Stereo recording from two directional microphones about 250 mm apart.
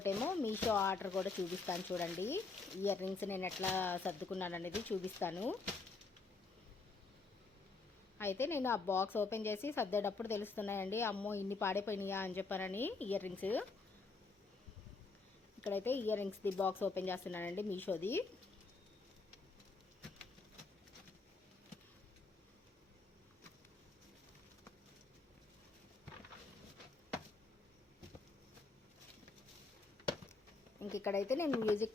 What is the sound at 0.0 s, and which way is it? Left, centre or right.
A woman's voice, centre.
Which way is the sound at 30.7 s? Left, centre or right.
Centre.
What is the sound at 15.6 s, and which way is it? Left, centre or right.
A woman's voice, centre.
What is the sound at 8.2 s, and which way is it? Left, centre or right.
A woman's voice, centre.